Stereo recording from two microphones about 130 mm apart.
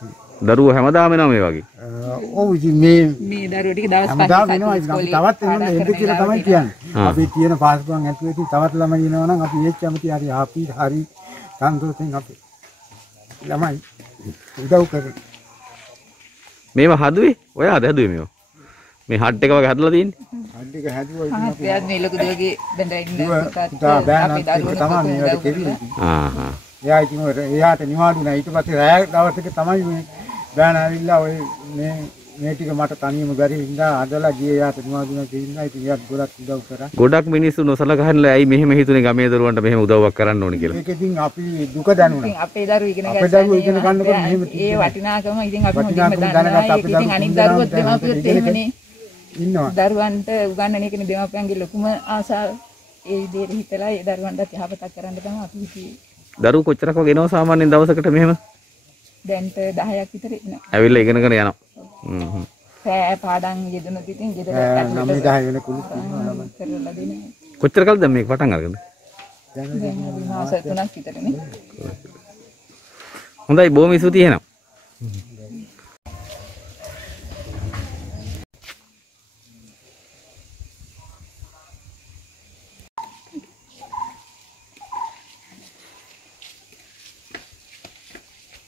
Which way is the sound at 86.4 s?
75° left (ahead or behind).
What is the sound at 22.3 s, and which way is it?
Speech, 15° left (ahead or behind).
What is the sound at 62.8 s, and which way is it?
Speech, 20° left (ahead or behind).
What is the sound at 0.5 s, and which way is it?
Speech, 10° left (ahead or behind).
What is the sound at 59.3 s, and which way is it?
Speech, 15° left (ahead or behind).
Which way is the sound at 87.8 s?
90° left.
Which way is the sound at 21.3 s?
15° left (ahead or behind).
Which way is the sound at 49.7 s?
20° left (ahead or behind).